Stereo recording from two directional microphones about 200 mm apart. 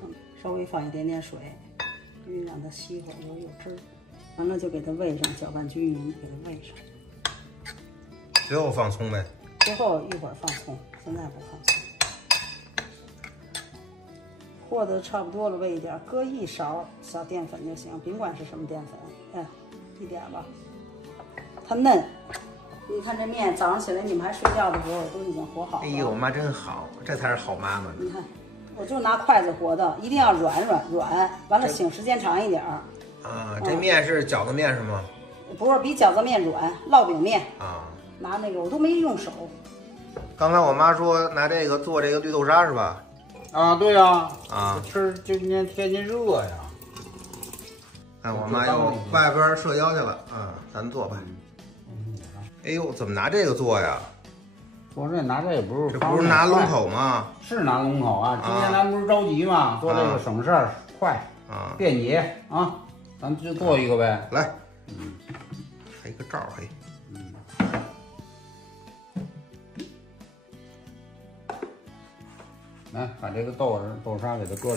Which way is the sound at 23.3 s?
15° right (ahead or behind).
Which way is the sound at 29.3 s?
35° right (ahead or behind).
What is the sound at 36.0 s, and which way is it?
A woman's voice, 35° right (ahead or behind).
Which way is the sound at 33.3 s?
10° right (ahead or behind).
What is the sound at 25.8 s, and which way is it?
Speech, 10° right (ahead or behind).